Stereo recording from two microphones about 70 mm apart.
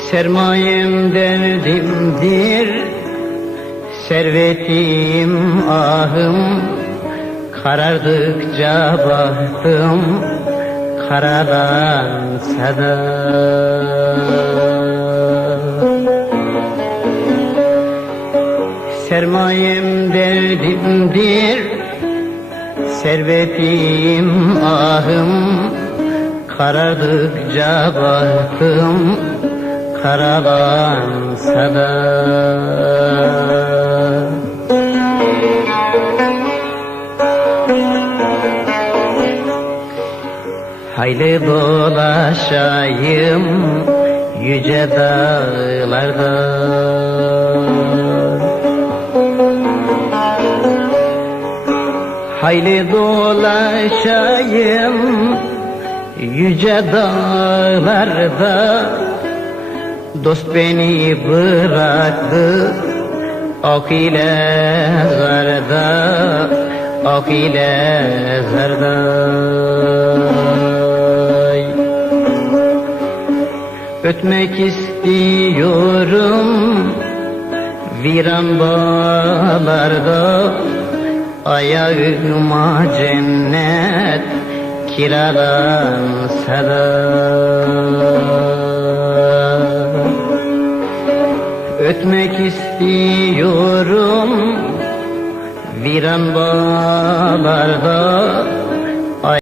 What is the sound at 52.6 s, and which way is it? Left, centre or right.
Music, left.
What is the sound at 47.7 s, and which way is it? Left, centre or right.
Music, left.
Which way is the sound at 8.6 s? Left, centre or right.
Centre.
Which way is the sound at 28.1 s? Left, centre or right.
Centre.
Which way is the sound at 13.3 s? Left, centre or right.
Centre.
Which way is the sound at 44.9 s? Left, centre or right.
Left.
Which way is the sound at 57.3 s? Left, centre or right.
Left.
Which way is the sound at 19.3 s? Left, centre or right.
Left.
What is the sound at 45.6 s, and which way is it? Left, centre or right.
Mantra, centre.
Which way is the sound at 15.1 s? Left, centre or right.
Centre.